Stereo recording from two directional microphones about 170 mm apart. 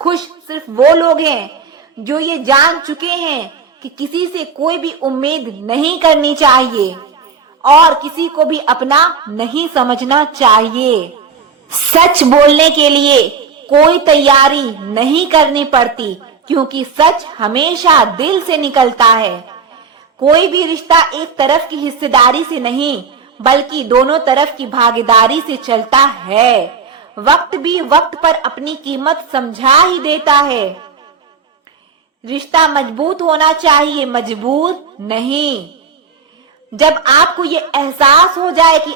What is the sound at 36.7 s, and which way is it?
A woman's voice, 25° right (ahead or behind).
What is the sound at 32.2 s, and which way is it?
A woman's voice, 30° right (ahead or behind).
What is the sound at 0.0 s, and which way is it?
A woman's voice, 25° right (ahead or behind).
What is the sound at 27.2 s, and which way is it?
A woman's voice, 25° right (ahead or behind).